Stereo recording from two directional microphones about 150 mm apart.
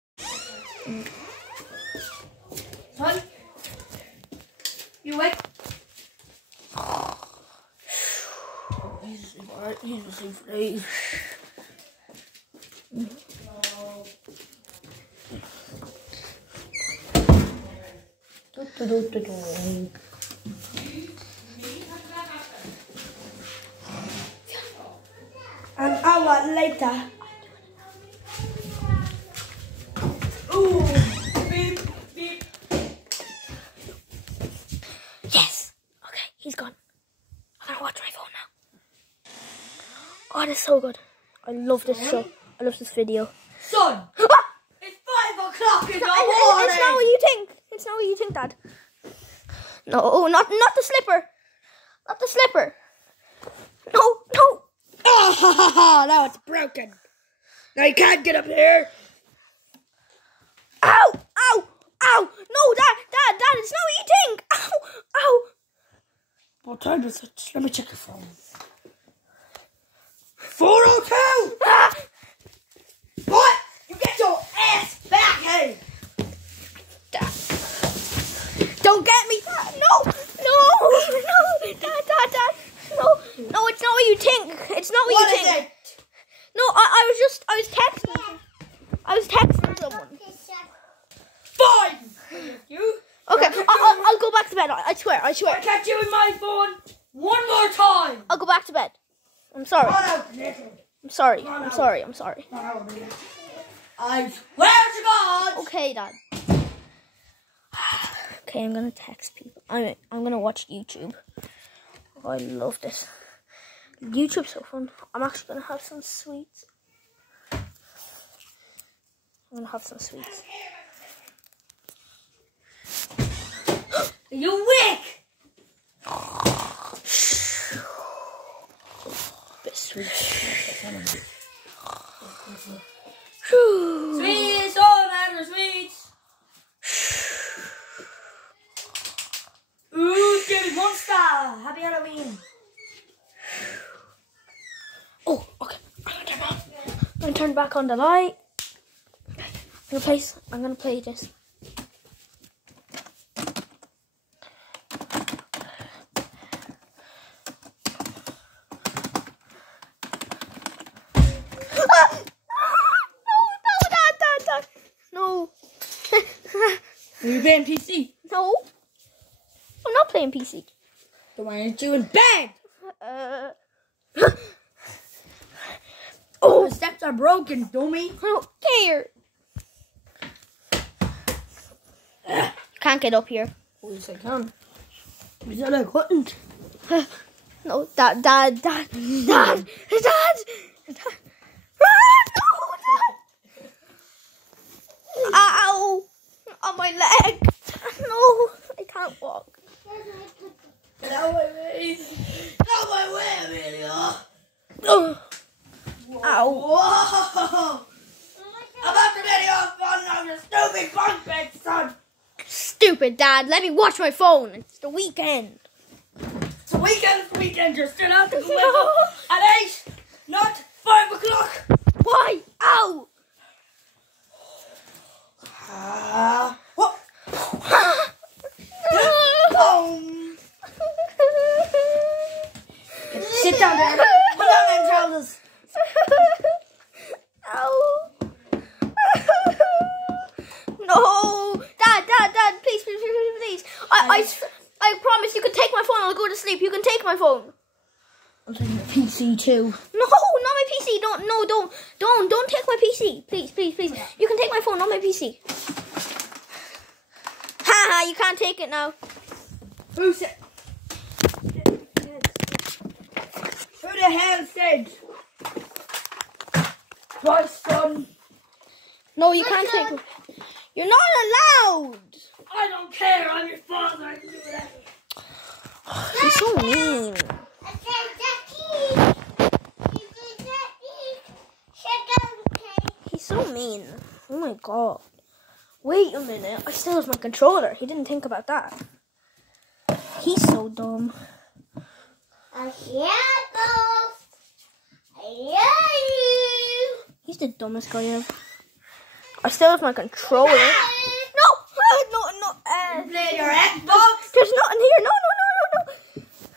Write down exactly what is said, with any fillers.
Son, you awake? He's asleep, alright? He's asleep for days. Do, do, do, do, do. An hour later. Ooh, beep, beep. Yes. Okay, he's gone. I'm gonna watch my phone now. Oh, that's so good. I love this show. I love this video. Son, ah! It's five o'clock in the morning. It's not what you think. It's not what you think, Dad. No, not not the slipper. Not the slipper. No, no. Oh, ha, ha, ha. Now it's broken. Now you can't get up here. Ow, ow, ow. No, Dad, Dad, Dad, it's not what you think. Ow, ow. What time is it? Let me check your phone. four oh two. Ah. What? You get your ass back here. Dad. Don't get me. No, no, no. Dad, Dad, Dad. No, no, it's not what you think. It's not what, what you think. What is it? No, I, I was just, I was texting. I was texting someone. Fine. You? Okay, I, I'll, I'll go back to bed. I, I swear, I swear. I'll catch you with my phone one more time. I'll go back to bed. I'm sorry. I'm sorry. I'm sorry. I'm sorry. I swear to God. Okay, Dad. Okay, I'm gonna text people. I'm, I'm gonna watch YouTube. Oh, I love this. YouTube's so fun. I'm actually gonna have some sweets. I'm gonna have some sweets. Are you awake? Bit sweet. Sweets, all manner sweets. Ooh, Scary Monster! Happy Halloween! Oh, okay. I'm gonna turn on. I'm gonna turn back on the light. I'm gonna play. I'm gonna play this. Are you playing P C? No. I'm not playing P C. Then why aren't you in bed? Uh. Oh, the steps are broken, dummy. I don't care. Uh. Can't get up here. Oh, yes, I can. Is that I couldn't? No, Dad, Dad, Dad, Dad, Dad, Dad. Ow! On my leg! No, I can't walk. Get out my way! Get out my way, Amelia! Oh. Ow! Whoa. I'm after getting off on your stupid bunk bed, son! Stupid, Dad. Let me watch my phone. It's the weekend. It's the weekend, it's the weekend. You're still out to the window at eight, not five o'clock. Why? Ow! Uh, what? um. Sit down there. Put on them trousers. Ow. No. Dad, Dad, Dad, please, please, please, please. I, I, I promise you can take my phone. I'll go to sleep. You can take my phone. I'm taking my P C too. No, not my P C. Don't, no, don't, don't, don't take my P C. Please, please, please. You can take my phone, not my P C. Haha, you can't take it now. Who said? Who the hell said? My son. No, you can't take it. You're not allowed. I don't care. I'm your father. I can do whatever. You're so mean. He's so mean. Oh my god. Wait a minute. I still have my controller. He didn't think about that. He's so dumb. He's the dumbest guy ever. I still have my controller. No! No, no, uh, you play your Xbox? There's nothing here. No, no, no, no, no.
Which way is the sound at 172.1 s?
50° left (ahead or behind).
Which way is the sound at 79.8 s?
40° left (ahead or behind).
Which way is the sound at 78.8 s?
15° left (ahead or behind).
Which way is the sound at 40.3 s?
15° left (ahead or behind).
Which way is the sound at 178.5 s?
35° right (ahead or behind).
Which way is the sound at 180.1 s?
35° right (ahead or behind).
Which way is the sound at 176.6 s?
5° left (ahead or behind).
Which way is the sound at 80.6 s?
15° left (ahead or behind).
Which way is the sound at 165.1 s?
15° left (ahead or behind).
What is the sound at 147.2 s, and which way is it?
Speech, 15° left (ahead or behind).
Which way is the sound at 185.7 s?
Centre (ahead or behind).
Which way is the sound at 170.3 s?
20° left (ahead or behind).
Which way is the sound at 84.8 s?
Centre (ahead or behind).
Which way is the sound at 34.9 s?
10° left (ahead or behind).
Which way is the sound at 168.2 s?
30° left (ahead or behind).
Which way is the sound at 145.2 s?
40° left (ahead or behind).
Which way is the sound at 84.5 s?
10° right (ahead or behind).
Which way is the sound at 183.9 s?
35° right (ahead or behind).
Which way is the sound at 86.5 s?
15° left (ahead or behind).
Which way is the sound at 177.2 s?
15° left (ahead or behind).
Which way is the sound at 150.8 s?
25° left (ahead or behind).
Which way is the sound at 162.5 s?
10° left (ahead or behind).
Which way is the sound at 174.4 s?
25° left (ahead or behind).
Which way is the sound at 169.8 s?
5° left (ahead or behind).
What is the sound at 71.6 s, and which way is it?
Gasp, 15° left (ahead or behind).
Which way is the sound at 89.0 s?
5° left (ahead or behind).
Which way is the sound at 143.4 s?
10° left (ahead or behind).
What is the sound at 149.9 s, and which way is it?
Speech, 15° left (ahead or behind).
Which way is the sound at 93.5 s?
15° left (ahead or behind).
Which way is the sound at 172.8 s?
10° left (ahead or behind).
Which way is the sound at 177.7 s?
15° right (ahead or behind).